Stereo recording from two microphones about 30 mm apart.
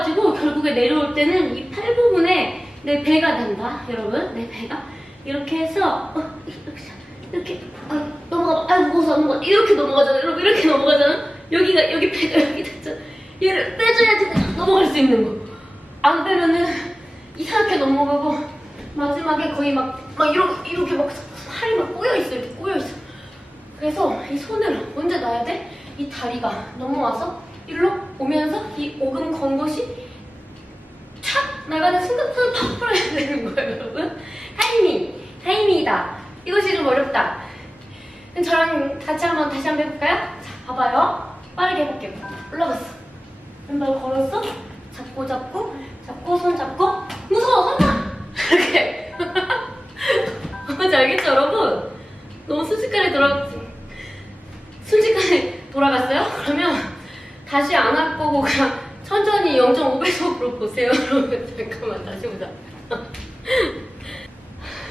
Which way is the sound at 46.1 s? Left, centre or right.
Centre.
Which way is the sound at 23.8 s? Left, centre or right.
Centre.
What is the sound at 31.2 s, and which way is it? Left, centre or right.
A child's voice, centre.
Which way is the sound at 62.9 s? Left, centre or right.
Centre.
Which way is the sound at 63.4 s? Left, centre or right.
Centre.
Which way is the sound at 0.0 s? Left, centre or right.
Centre.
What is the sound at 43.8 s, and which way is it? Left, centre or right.
A woman's voice, centre.